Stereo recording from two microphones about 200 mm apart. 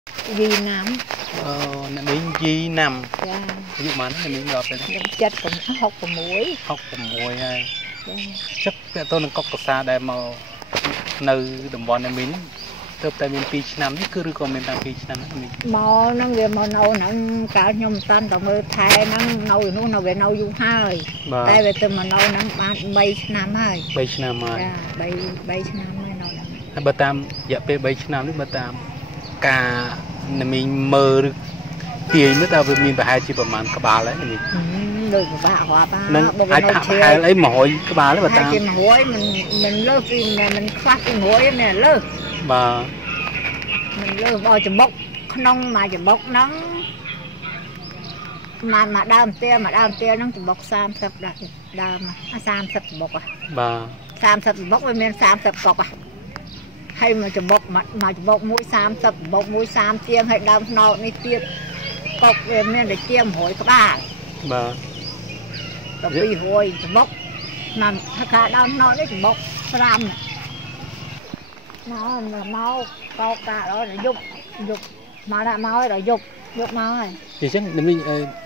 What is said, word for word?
Gì nằm? Ờ, nè miếng gì nằm? Dạ. Ví dụ mà nó miếng ngọt rồi đó. Chất cũng hốc và muối. Hốc và muối hay. Dạ. Chắc tôiនឹងកុកកសាដែលមកនៅតំបន់នេះមីនទៅតែមានពីរឆ្នាំនេះគឺឬក៏មានតែពីរឆ្នាំនេះមីនមកហ្នឹងវាមកនៅហ្នឹងកាលខ្ញុំតាន់តែមើលថែហ្នឹងនៅនោះនៅវានៅយូរហើយតែវាទៅមកនៅហ្នឹងបានបីឆ្នាំហើយបីឆ្នាំហើយចាបីបីឆ្នាំហើយនៅហ្នឹងហើយបើតាមរយៈពេលបីឆ្នាំនេះបើតាមការមីងមើលទាយមើលតើវាមានប្រហែលជាប្រមាណក្បាលហើយមីងដូចពិបាករាប់ហ្នឹងហើយផាក់ផែលអីមួយរយក្បាលទេបើតាមជាមួយរយមិនមិនលើសពីមិនខ្វះពីមួយរយទេមិនលើសបាទមិនលើសបើច្បុកក្នុងមួយច្បុកហ្នឹងមកមកដើមទាមកដើមទាហ្នឹងច្បុកសាមសិបដែរដើមសាមសិបច្បុកបាទសាមសិបច្បុកវាមានសាមសិបកុកហើយមកច្បុកមកច្បុកមួយសាមសិបច្បុកមួយសាមទៀងហើយដើមថ្នោតនេះទៀតកុកវាមានតែជាមួយរយក្បាលបាទទៅពីរយច្បុកមកថាការដើមថ្នោតនេះច្បុកប្រាំមកមកកោកតាដល់យប់យប់មកដាក់មកឲ្យដល់យប់យប់មកហើយអញ្ចឹងមី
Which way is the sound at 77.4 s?
25° left (ahead or behind).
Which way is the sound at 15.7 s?
40° left (ahead or behind).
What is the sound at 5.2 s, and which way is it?
Speech, 35° left (ahead or behind).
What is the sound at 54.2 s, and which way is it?
Speech, 60° left (ahead or behind).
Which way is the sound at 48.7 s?
60° left (ahead or behind).